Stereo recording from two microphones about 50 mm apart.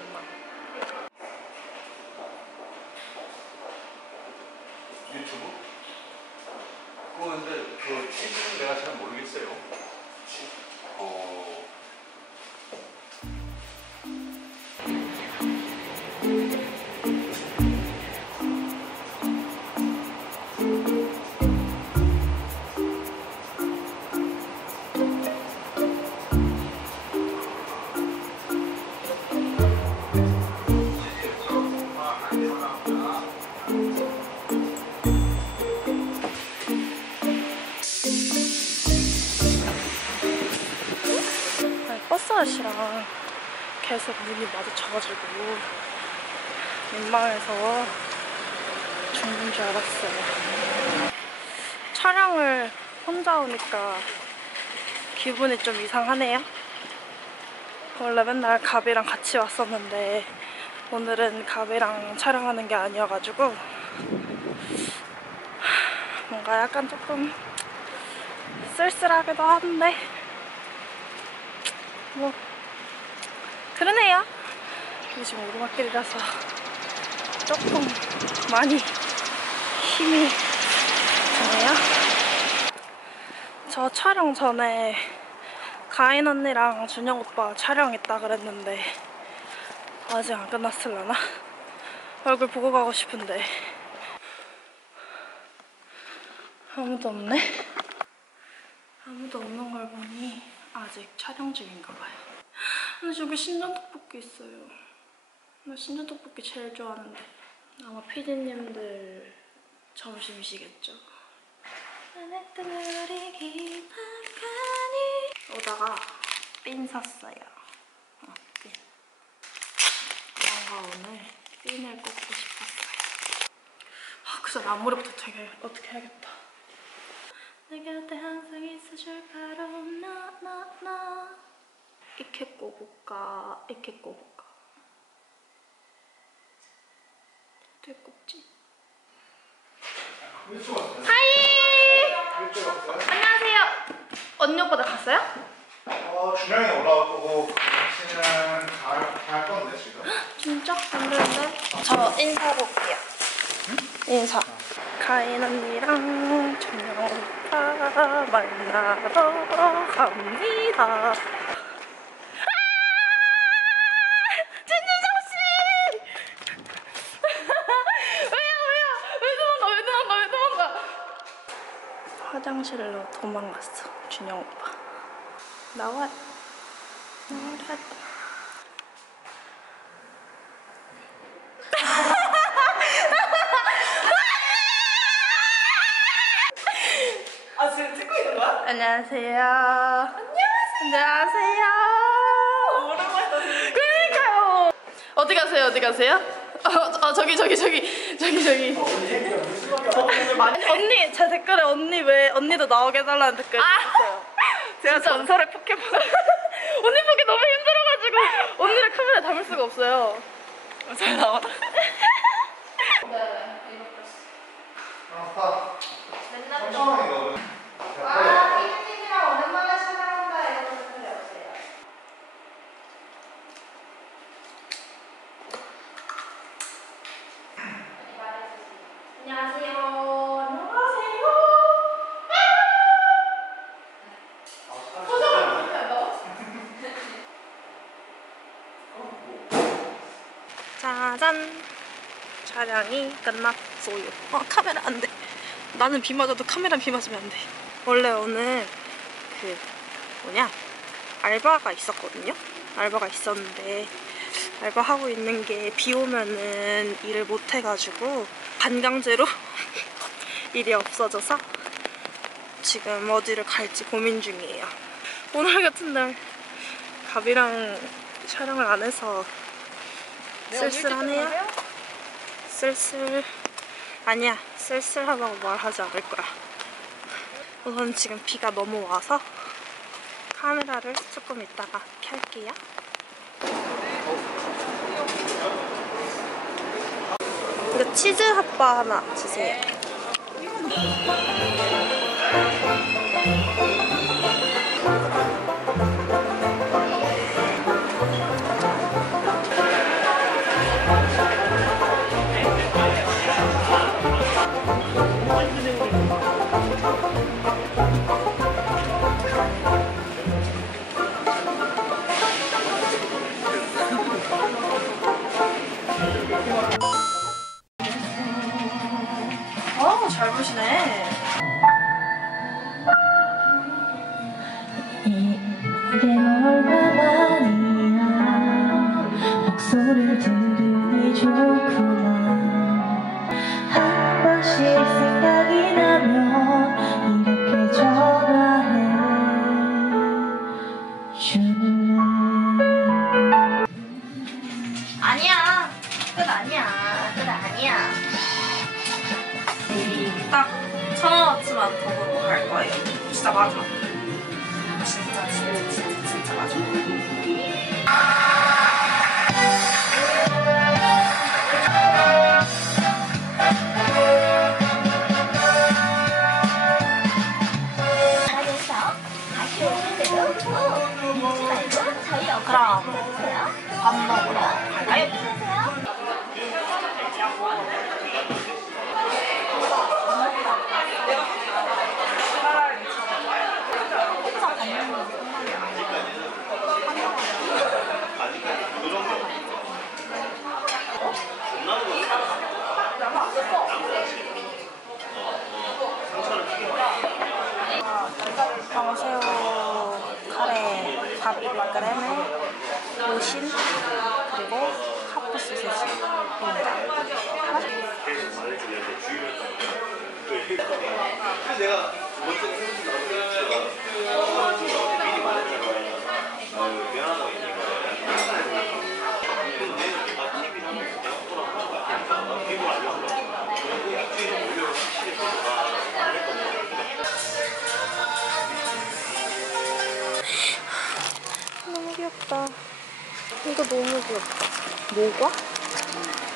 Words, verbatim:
유튜브? 그런데 그 취지는 내가 잘 모르겠어요. 어... 버스 아저씨랑 계속 눈이 마주쳐가지고 민망해서 죽는 줄 알았어요. 촬영을 혼자 오니까 기분이 좀 이상하네요. 원래 맨날 가비랑 같이 왔었는데 오늘은 가비랑 촬영하는 게 아니어가지고 뭔가 약간 조금 쓸쓸하기도 한데 뭐 그러네요. 요즘 오르막길이라서 조금 많이 힘이 드네요. 저 촬영 전에 가인 언니랑 준영 오빠 촬영했다 그랬는데 아직 안 끝났을라나? 얼굴 보고 가고 싶은데 아무도 없네? 아무도 없는 걸 보니 아직 촬영 중인가 봐요. 근데 저기 신전 떡볶이 있어요. 나 신전 떡볶이 제일 좋아하는데 아마 피디님들 점심이시겠죠? 오다가 핀 샀어요. 어, 핀. 뭔가 오늘 핀을 꽂고 싶었어요. 아, 그전 앞머리부터 되게 어떻게 해야겠다. 내 곁에 항상 있어줄 바로 나, 나, 나. 이렇게 꼽을까? 이렇게 꼽을까? 어떻게 꼽지? 하이! 안녕하세요. 언니 오빠들 갔어요? 어, 준영이 올라왔고 당신은 갈, 갈 건데 지금? 진짜? 안 되는데? 저 인사 볼게요. 응? 인사. 가인 언니랑 준영 오빠 만나러 갑니다. 화장실로 도망갔어, 준영 오빠. 나와. 나와라. 아, 지금 찍고 있는 거야? 안녕하세요. 안녕하세요. 안녕하세요. 오랜만이다. 그러니까요. 어디 가세요? 어디 가세요? 어, 어 저기 저기 저기 저기 저기. 어, 언니, 언니 제 댓글에 언니 왜 언니도 나오게 해달라는 댓글 있었어요. 아, 제가 전설의 포켓몬. 언니 보기 너무 힘들어가지고 언니를 카메라에 담을 수가 없어요. 잘 나와. 네, 이거 뺐어. 맨날 좀. 아, 피디님이랑 오랜만에 촬영한다. 이거 댓글이 없어요. 안녕하세요. 안녕하세요. 소정을 어떻게 한다고? 짜잔. 촬영이 끝났어요. 어, 카메라 안 돼. 나는 비 맞아도 카메라 비 맞으면 안 돼. 원래 오늘 그 뭐냐 알바가 있었거든요. 알바가 있었는데 알바하고 있는 게 비 오면은 일을 못 해가지고 반강제로 일이 없어져서 지금 어디를 갈지 고민 중이에요. 오늘 같은 날 갑이랑 촬영을 안 해서 쓸쓸하네요. 쓸쓸 아니야 쓸쓸하다고 말하지 않을 거야. 우선 지금 비가 너무 와서 카메라를 조금 이따가 켤게요. 이거 치즈 핫바 하나 주세요. 잘 보시네. 이게 얼마만이야. 목소리를 들으니 좋구나. 한 번씩 생각이 나면 이렇게 전화해 줄래. 아니야 끝 아니야 끝 아니야. 딱 천 원어치만 더 벌고 갈 거예요. 진짜 마지막. 진짜 진짜 진짜 진짜 마지막. 그럼 밥 먹으러 갈까요? 방어새우 카레 밥 이백 그램에 오신 그리고 카프 소세지입니다. 너무 귀엽다. 이거 너무 귀엽다. 뭐가?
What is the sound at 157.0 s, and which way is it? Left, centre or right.
Speech, left.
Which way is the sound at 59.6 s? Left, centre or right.
Left.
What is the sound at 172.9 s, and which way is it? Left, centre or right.
Speech, centre.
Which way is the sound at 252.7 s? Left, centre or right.
Centre.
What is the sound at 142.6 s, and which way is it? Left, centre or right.
Clapping, left.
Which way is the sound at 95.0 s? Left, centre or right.
Centre.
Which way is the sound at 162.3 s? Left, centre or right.
Centre.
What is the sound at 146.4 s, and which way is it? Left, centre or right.
Speech, left.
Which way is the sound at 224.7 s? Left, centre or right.
Centre.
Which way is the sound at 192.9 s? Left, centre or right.
Left.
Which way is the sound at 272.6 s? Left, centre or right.
Centre.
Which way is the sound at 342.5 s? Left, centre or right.
Centre.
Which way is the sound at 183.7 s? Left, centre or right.
Centre.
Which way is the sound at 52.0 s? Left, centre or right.
Centre.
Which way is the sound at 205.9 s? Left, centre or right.
Left.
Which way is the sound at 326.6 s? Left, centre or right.
Left.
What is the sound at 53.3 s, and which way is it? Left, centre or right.
Speech, left.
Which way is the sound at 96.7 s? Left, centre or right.
Left.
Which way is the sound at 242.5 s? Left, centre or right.
Centre.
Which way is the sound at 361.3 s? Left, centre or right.
Left.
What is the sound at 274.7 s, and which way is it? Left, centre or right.
A woman's voice, left.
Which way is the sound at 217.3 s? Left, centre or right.
Centre.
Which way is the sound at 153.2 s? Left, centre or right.
Left.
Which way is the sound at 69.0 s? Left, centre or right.
Left.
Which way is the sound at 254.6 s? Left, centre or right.
Centre.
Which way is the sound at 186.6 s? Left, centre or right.
Centre.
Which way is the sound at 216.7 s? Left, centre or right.
Left.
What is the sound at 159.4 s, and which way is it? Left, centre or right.
Music, left.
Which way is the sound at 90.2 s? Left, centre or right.
Centre.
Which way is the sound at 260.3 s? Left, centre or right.
Centre.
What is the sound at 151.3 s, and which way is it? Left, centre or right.
Speech, centre.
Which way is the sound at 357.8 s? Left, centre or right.
Left.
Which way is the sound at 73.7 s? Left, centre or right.
Centre.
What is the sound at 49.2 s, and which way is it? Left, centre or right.
Speech, left.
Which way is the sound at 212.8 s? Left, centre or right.
Left.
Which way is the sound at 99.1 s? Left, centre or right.
Left.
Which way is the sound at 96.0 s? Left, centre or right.
Left.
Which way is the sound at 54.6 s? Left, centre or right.
Left.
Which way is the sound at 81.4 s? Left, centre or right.
Centre.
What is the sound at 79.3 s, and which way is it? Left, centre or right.
Vehicle, left.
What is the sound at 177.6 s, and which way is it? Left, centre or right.
Speech, centre.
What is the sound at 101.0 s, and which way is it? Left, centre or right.
Speech, centre.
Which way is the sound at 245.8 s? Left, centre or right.
Centre.